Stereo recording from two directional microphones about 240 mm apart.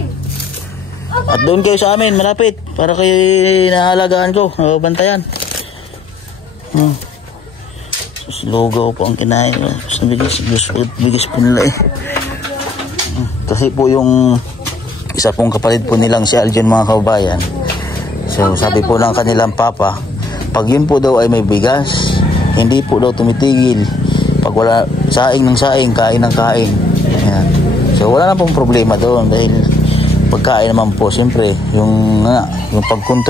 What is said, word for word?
At doon kayo sa amin, malapit. Para kayo nahalagaan ko, nababantayan. Hmm. Sus, lugaw po ang kinain. Sa bigis, bigis po nila eh. Hmm. Kasi po yung isa pong kapatid po nilang si Aljon mga kababayan. So sabi po ng kanilang papa, pag yun po daw ay may bigas, hindi po daw tumitigil. Pag wala, saing ng saing, kain ng kain. Ayan. So wala na pong problema doon dahil pagkain naman po, siyempre, yung, nga, yung pag-control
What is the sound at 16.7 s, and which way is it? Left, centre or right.
Speech, centre.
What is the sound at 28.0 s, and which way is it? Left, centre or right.
A man's voice, centre.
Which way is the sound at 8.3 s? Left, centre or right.
Left.